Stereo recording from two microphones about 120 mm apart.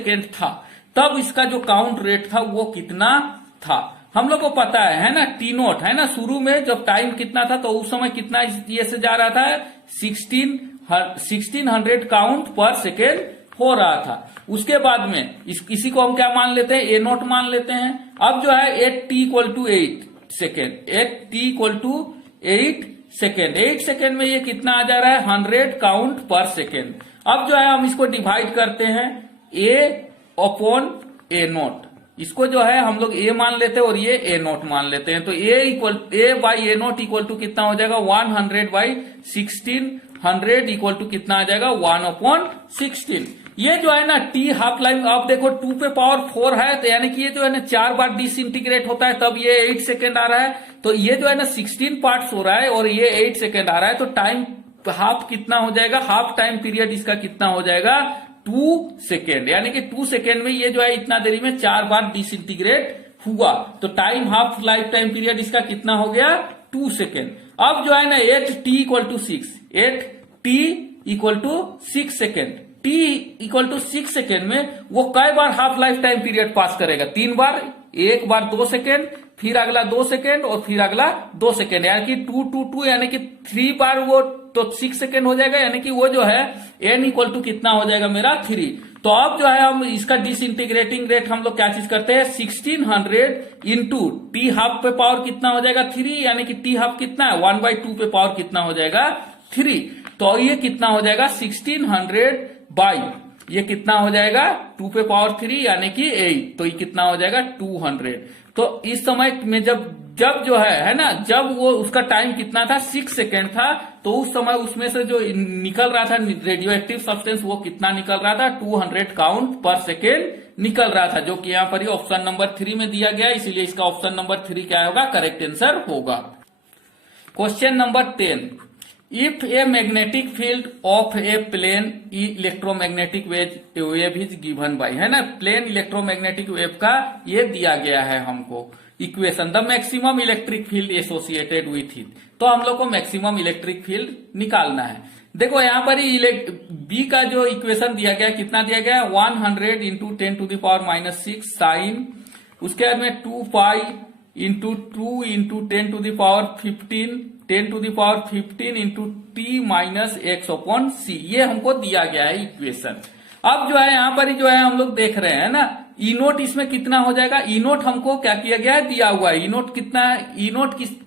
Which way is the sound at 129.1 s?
40° left (ahead or behind).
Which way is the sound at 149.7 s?
35° left (ahead or behind).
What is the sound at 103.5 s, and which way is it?
Speech, 30° left (ahead or behind).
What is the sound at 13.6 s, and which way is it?
A woman's voice, 45° left (ahead or behind).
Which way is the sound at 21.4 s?
40° left (ahead or behind).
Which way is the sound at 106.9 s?
35° left (ahead or behind).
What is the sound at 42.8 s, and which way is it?
A woman's voice, 40° left (ahead or behind).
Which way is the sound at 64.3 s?
45° left (ahead or behind).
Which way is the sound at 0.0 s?
35° left (ahead or behind).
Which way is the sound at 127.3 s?
45° left (ahead or behind).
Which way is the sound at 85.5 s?
30° left (ahead or behind).